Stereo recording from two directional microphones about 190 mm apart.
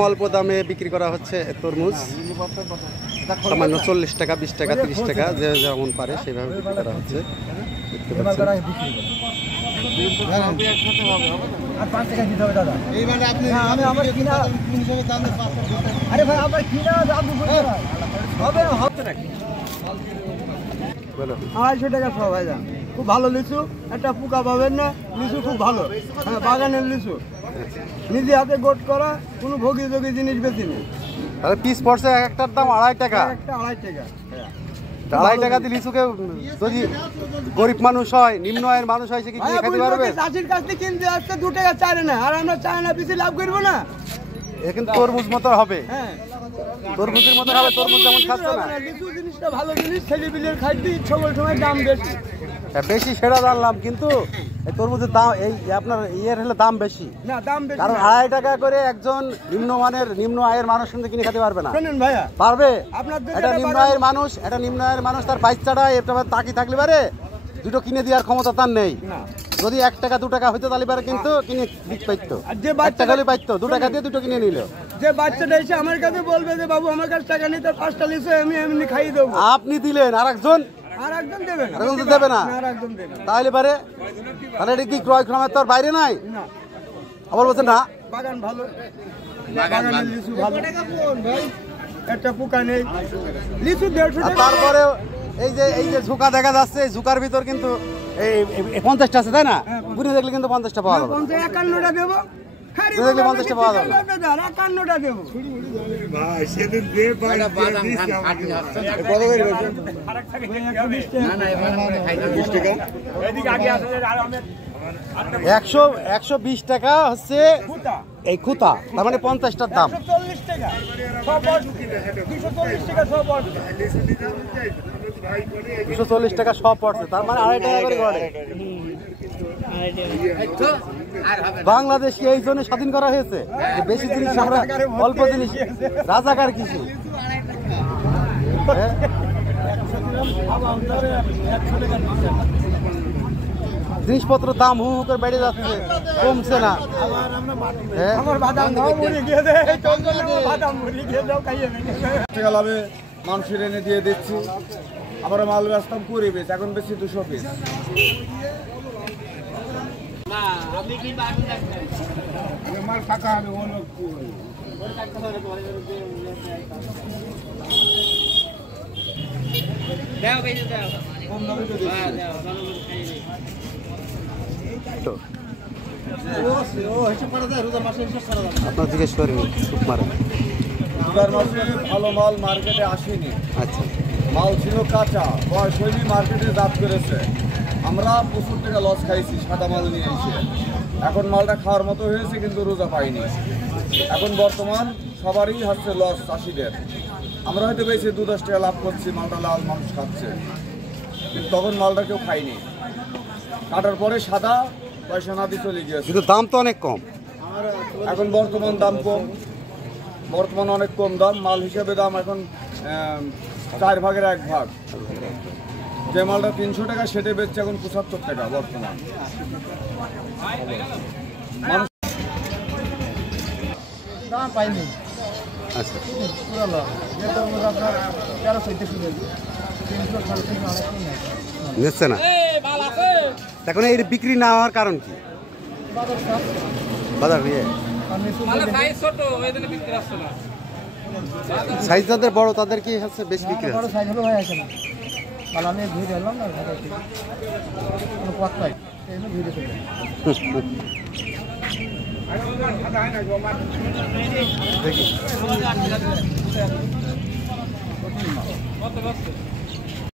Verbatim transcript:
অল্প দামে বিক্রি করা হচ্ছে তরমুজ, সামান্য চল্লিশ টাকা, বিশ টাকা, তিরিশ টাকা, যে যেমন পারে সেভাবে বিক্রি করা হচ্ছে। দেখতে পাচ্ছেন আড়াইশো টাকা সব ভাই দাম। খুব ভালো লিচু, একটা পোকা পাবেন না, লিচু খুব ভালো। হ্যাঁ, বাগানের লিচু, নিজে হাতে গোট করা, কোনো ভোগী যোগী জিনিস বেশি নেই। তাহলে পিস পড়ছে এক একটার দাম আড়াই টাকা, একটা আড়াই টাকা। আড়াই টাকা দিয়ে লিচুকে যদি গরিব মানুষ হয়, নিম্ন আয়ের মানুষ হয়, সে কি কিনে খেতে পারবে? চাষির কাছ থেকে কিনতে আসছে দু টাকা চায় না, আর আমরা চাই না বেশি লাভ করবো না। এখন তরমুজ মতো হবে, হ্যাঁ তরমুজের মতো হবে। তরমুজ যেমন খাচ্ছে না, লিচু জিনিসটা ভালো জিনিস, ছেলেপিলের খাইতে সকল সময় দাম বেশি। বেশি সেটা জানলাম, কিন্তু এই তরমুজের দাম এই আপনার ইয়ের হলে দাম বেশি না, দাম বেশি কারণ আড়াই টাকা করে একজন নিম্নমানের নিম্ন আয়ের মানুষ কিন্তু কিনে খেতে পারবে না। শুনুন ভাইয়া, পারবে? এটা নিম্ন আয়ের মানুষ, এটা নিম্ন আয়ের মানুষ তার বাচ্চাটা একটা তাকি থাকলে পারে দুটো কিনে দেওয়ার ক্ষমতা তার নেই। যদি এক টাকা দু টাকা হইতো তাহলে পারে কিন্তু কিনে পাইতো, এক টাকা হলে পাইতো, দু টাকা দিয়ে দুটো কিনে নিল। যে বাচ্চাটা এসে আমার কাছে বলবে যে বাবু আমার কাছে টাকা নিতে, পাঁচটা লিচু আমি এমনি খাইয়ে দেবো, আপনি দিলেন, আর একজন আর একজন দেবে না, একজন দেবে না, তাহলে পারে তাহলে এটা কি ক্রয় ক্ষমতার তোর বাইরে নাই? আবার বলছেন না বাগান ভালো, বাগানের লিচু ভালো, একটা পোকা নেই, লিচু দেড়শো টাকা। তারপরে এই যে এই যে ঝুঁকা দেখা যাচ্ছে, এই ঝুঁকার ভিতর কিন্তু এই পঞ্চাশটা আছে, তাই না? ঘুরে দেখলে কিন্তু পঞ্চাশটা পাওয়া যাবে, একান্নটা দেবো, পঞ্চাশটা পাওয়া যাবে, একান্নটা দেবো। একশো একশো বিশ টাকা হচ্ছে এই খুঁতা, তার মানে পঞ্চাশটার দাম চল্লিশ টাকা। দুশো চল্লিশ টাকা সব পড়ছে, তার মানে আড়াই টাকা করে গড়ে। বাংলাদেশকে এই জন্য স্বাধীন করা হয়েছে, বেশি জিনিস আমরা অল্প জিনিস, রাজাকার কিছু। জিনিসপত্র দাম হু হু করে বেড়ে যাচ্ছে, কমছে না। টাকা লাভে মানুষের এনে দিয়ে দিচ্ছি, আমরা মাল বেচতাম কুড়ি পিস, এখন বেশি দুশো পিস। আপনার জিজ্ঞেস করি ভালো মাল মার্কেটে আসেনি। আচ্ছা, মাল ছিল কাঁচা, বয়স হয়নি, মার্কেটে জাত করেছে, আমরা প্রচুর টাকা লস খাইছি সাদা মাল নিয়ে এসে। এখন মালটা খাওয়ার মতো হয়েছে কিন্তু রোজা পাইনি। এখন বর্তমান সবারই হচ্ছে লস চাষিদের। আমরা হয়তো বেশি দু দশ টাকা লাভ করছি, মালটা লাল মানুষ খাচ্ছে, কিন্তু তখন মালটা কেউ খায়নি। কাটার পরে সাদা পয়সা না দিয়ে চলে গিয়েছে, কিন্তু দাম তো অনেক কম। এখন বর্তমান দাম কম, বর্তমান অনেক কম দাম, মাল হিসেবে দাম এখন চার ভাগের এক ভাগ। যে মালটা তিনশো টাকা সেটা বেচছে এখন পঁচাত্তর টাকা বর্তমান। দাম পাইনি। আচ্ছা, নিচ্ছে না এখন, এই বিক্রি না হওয়ার কারণ কি? বাজার সাইজ যাদের বড় তাদের কি হচ্ছে বেশি বিক্রি হচ্ছে? আমি ভিড় এলাম না, কোনো পথ পাই ভিড়ে চলে। দেখি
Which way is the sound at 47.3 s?
5° left (ahead or behind).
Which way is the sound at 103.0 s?
15° right (ahead or behind).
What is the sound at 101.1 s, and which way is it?
Speech, 50° left (ahead or behind).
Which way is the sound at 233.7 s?
15° left (ahead or behind).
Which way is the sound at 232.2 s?
35° right (ahead or behind).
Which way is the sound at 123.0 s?
Centre (ahead or behind).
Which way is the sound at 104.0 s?
35° left (ahead or behind).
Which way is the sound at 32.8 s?
15° right (ahead or behind).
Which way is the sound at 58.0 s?
10° left (ahead or behind).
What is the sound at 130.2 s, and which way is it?
A man's voice, 55° right (ahead or behind).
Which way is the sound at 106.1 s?
45° right (ahead or behind).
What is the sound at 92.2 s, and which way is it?
Speech, centre (ahead or behind).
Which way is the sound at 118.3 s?
25° right (ahead or behind).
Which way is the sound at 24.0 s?
10° left (ahead or behind).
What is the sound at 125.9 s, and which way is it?
A man's voice, 10° left (ahead or behind).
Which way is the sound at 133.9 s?
5° left (ahead or behind).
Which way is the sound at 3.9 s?
5° left (ahead or behind).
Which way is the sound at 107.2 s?
65° right (ahead or behind).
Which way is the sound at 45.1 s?
5° left (ahead or behind).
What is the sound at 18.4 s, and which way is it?
Speech, 10° right (ahead or behind).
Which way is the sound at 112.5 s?
45° right (ahead or behind).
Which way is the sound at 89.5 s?
70° right (ahead or behind).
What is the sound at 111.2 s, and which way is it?
A man's voice, 55° right (ahead or behind).